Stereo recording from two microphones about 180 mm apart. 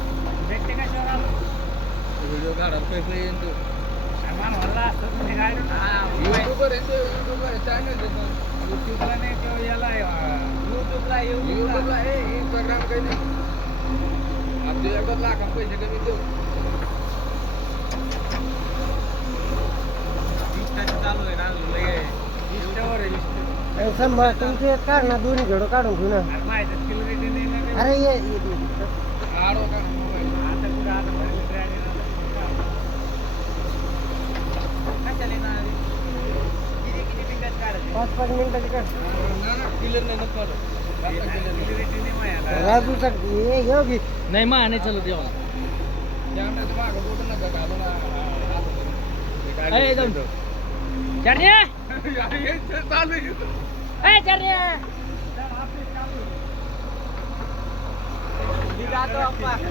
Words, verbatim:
video काढायला पैसे येतो सामान भरला असतो तुम्ही काय युट्यूबर येतो युट्यूबर चॅनल देतो युट्यूबला नाही किंवा याला युट्यूबला युट्यूबला हे इंस्टाग्राम काही नाही आपले एकच लाख पैसे कमी देऊ इंस्टाचं चालू आहे ना इंस्टावर आहे संभा तुमचे काढ ना दोन्ही घडो काढून घेऊ ना माहिती किलोमीटर नाही ना अरे ये आडो का मोबाईल आता कुठे आता भरले ट्रॅक काय चालेल ना किती किती मिनिटात काढायचे पाच पाच मिनिटाची काढ ना ना क्लिअर नाही नको किलोमीटर नाही मायाला राजूचा हे घेऊ की नाही मा नाही चालू देवा कॅमेराचं मागं बोटं नका घालू ना ए जाऊन चरण्या चालू ए चरण्या आपले चालू ही जातो अप्पा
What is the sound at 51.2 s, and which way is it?
Speech, 50° left (ahead or behind).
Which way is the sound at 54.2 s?
30° left (ahead or behind).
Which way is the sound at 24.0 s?
20° right (ahead or behind).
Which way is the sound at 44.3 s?
40° left (ahead or behind).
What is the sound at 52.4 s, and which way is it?
Speech, 60° left (ahead or behind).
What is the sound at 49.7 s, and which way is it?
Speech, 35° left (ahead or behind).